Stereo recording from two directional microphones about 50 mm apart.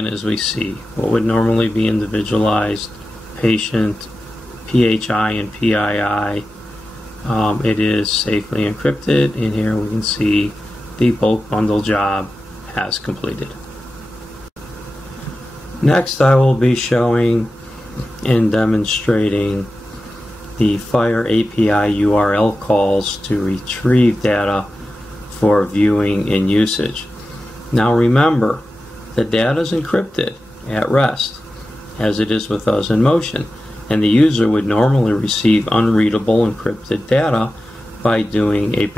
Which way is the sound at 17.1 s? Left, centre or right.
Centre.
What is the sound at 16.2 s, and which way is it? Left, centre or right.
Speech, centre.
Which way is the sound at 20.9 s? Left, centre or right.
Centre.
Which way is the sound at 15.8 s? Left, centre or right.
Centre.